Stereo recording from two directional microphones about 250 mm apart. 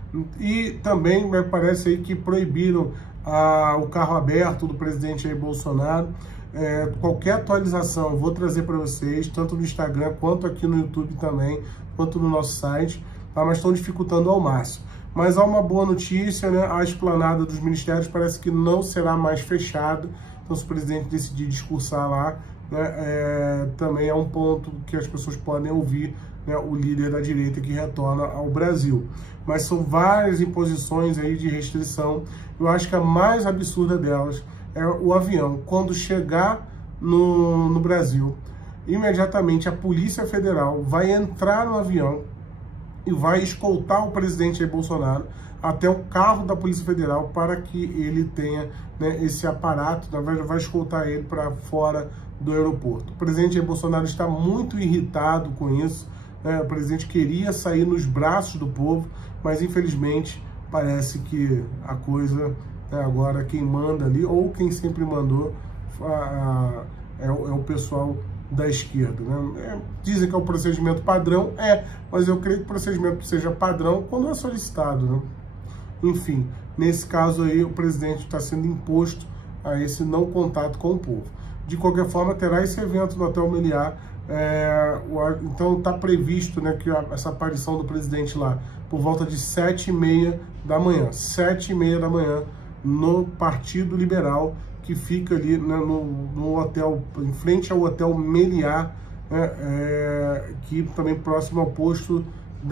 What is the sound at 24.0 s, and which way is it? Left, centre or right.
Speech, centre.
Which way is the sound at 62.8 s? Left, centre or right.
Centre.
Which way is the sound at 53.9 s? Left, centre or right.
Centre.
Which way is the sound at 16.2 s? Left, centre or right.
Centre.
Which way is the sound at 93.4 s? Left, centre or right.
Centre.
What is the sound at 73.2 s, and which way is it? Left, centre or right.
Speech, centre.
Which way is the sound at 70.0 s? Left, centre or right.
Centre.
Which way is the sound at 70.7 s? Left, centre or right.
Centre.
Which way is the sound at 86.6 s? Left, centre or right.
Centre.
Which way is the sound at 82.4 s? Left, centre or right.
Centre.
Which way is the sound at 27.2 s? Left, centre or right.
Centre.